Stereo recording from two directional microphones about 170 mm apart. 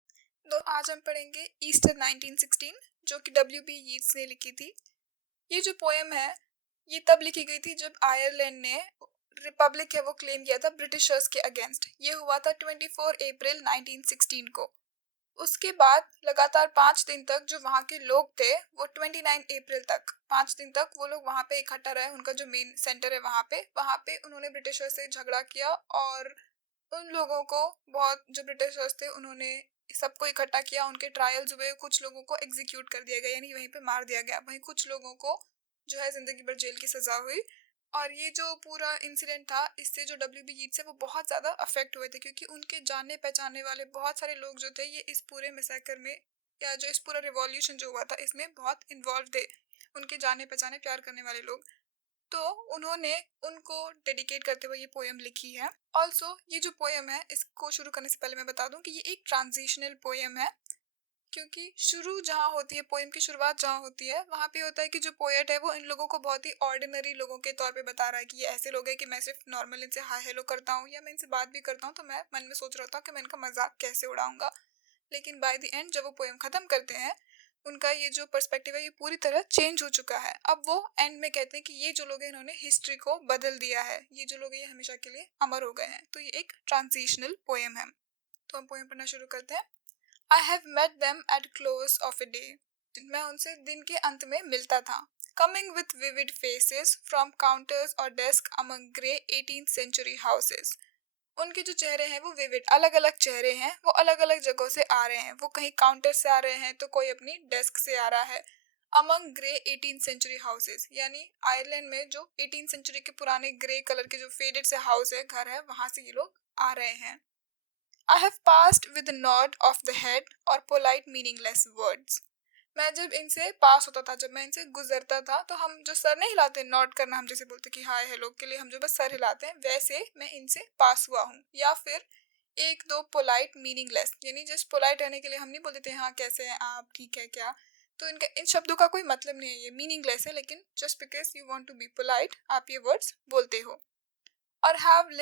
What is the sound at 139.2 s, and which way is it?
A woman's voice, 25° right (ahead or behind).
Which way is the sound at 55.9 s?
25° right (ahead or behind).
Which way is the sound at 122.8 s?
25° right (ahead or behind).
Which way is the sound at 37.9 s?
15° right (ahead or behind).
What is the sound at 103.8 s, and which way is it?
A woman's voice, 40° right (ahead or behind).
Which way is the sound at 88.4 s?
30° right (ahead or behind).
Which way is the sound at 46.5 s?
25° right (ahead or behind).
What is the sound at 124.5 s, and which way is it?
A woman's voice, 35° right (ahead or behind).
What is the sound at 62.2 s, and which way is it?
Speech, 40° right (ahead or behind).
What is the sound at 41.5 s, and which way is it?
Speech, 30° right (ahead or behind).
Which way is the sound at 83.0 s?
40° right (ahead or behind).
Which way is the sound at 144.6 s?
25° right (ahead or behind).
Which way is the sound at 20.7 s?
25° right (ahead or behind).